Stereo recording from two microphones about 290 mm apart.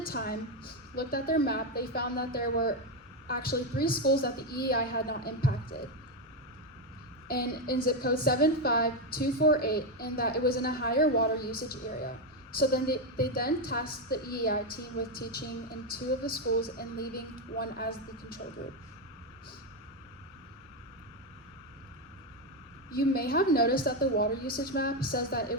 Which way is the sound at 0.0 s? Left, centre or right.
Left.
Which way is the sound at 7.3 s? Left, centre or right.
Left.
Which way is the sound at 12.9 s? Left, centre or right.
Left.